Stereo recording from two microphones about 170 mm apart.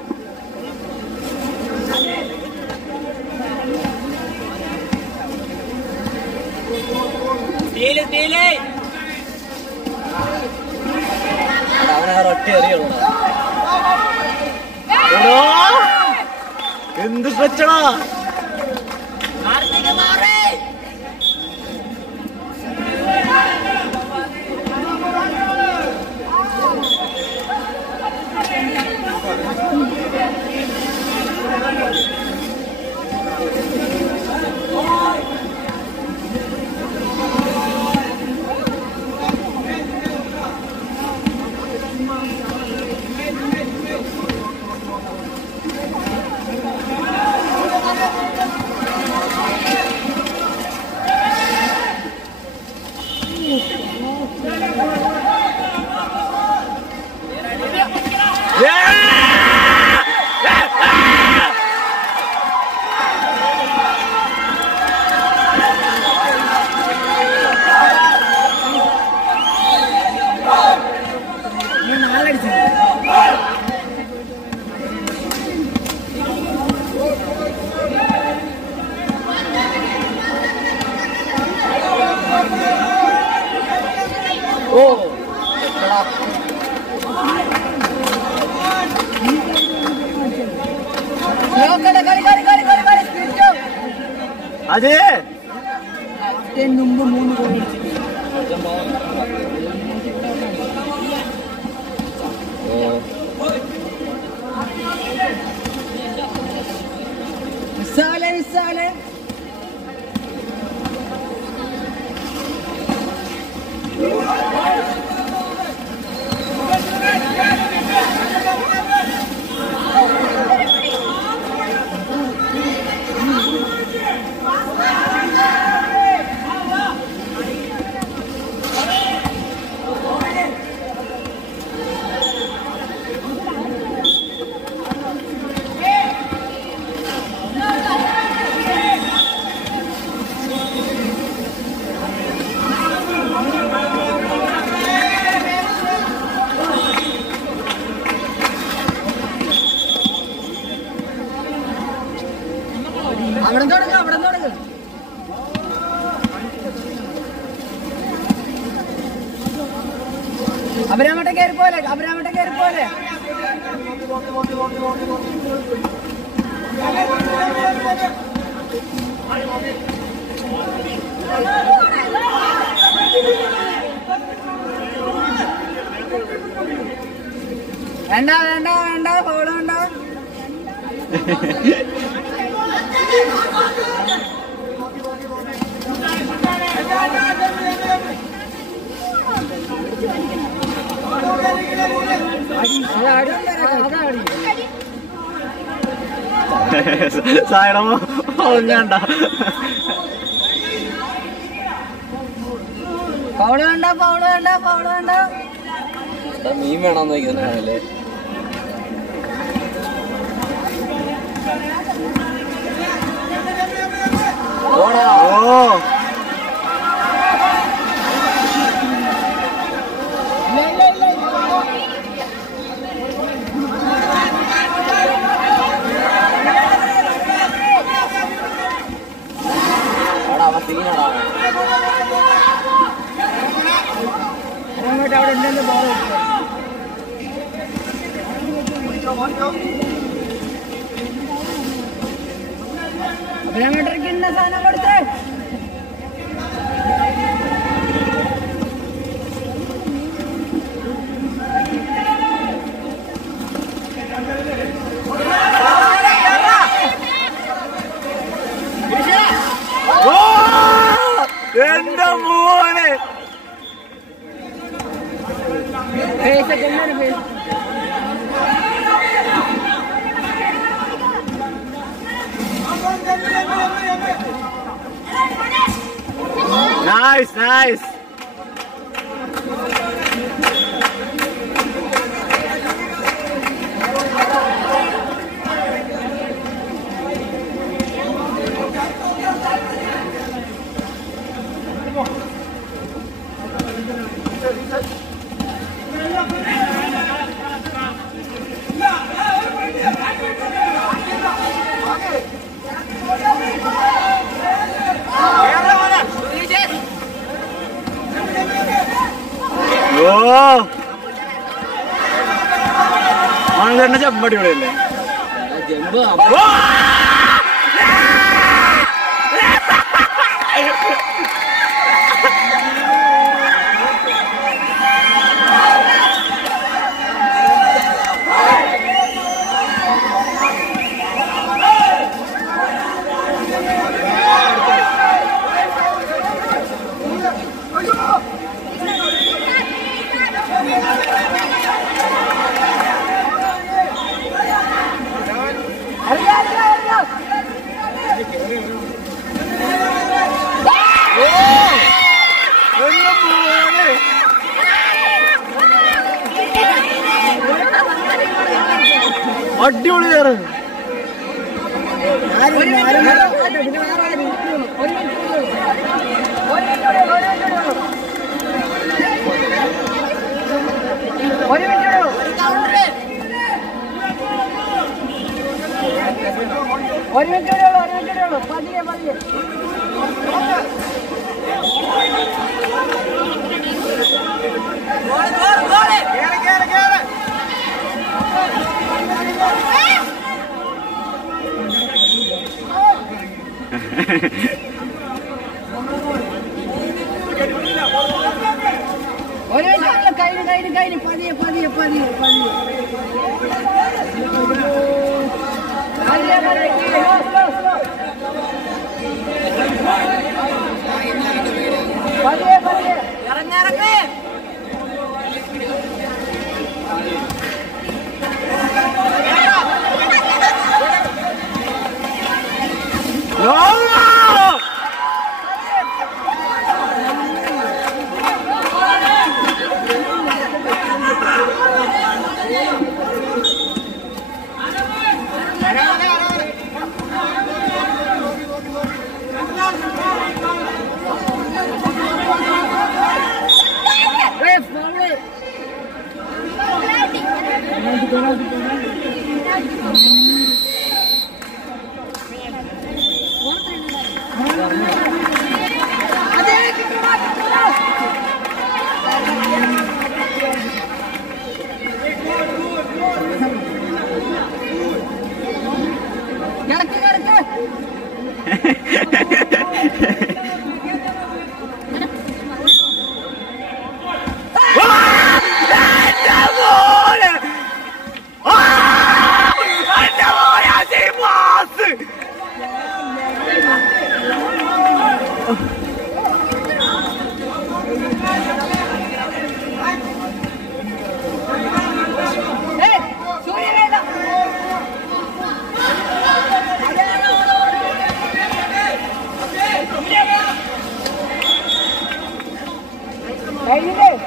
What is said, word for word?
Đi lên, đi lên. അവനെ റൊട്ടി അറിയുള്ളൂ. എന്ത് വെച്ചടാ? Oh, Ade. Ten number moon. Sale, sale. Abramata keri pole, Abramata keri pole. Venda, venda, venda, hold on, venda. Sayang, oh nyanda. Powder anda, powder anda, powder anda. Tapi ini mana lagi kan ada? Oh. Abramata kinna sana koduthe oh enda moone Pesa ganun na Nice, nice. Oh, mana nak jump badi boleh le? Jump apa? അടിപൊളി ചേറ് ഒരു minute ഒരു minute പതിയെ പതിയെ ഒരു കൈന് കൈന് കൈന് പതിയെ പതിയെ പതിയെ പതിയെ ഇറങ്ങിറങ്ങി Hey, you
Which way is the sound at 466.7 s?
70° right (ahead or behind).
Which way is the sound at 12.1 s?
40° right (ahead or behind).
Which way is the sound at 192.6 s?
60° left (ahead or behind).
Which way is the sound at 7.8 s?
35° left (ahead or behind).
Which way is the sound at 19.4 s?
20° right (ahead or behind).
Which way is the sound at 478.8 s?
10° left (ahead or behind).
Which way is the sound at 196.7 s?
10° left (ahead or behind).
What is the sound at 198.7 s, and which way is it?
Speech, 5° right (ahead or behind).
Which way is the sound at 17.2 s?
5° left (ahead or behind).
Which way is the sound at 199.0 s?
10° left (ahead or behind).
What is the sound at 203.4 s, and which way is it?
A man's voice, 60° right (ahead or behind).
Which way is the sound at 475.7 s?
20° left (ahead or behind).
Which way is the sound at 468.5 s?
10° left (ahead or behind).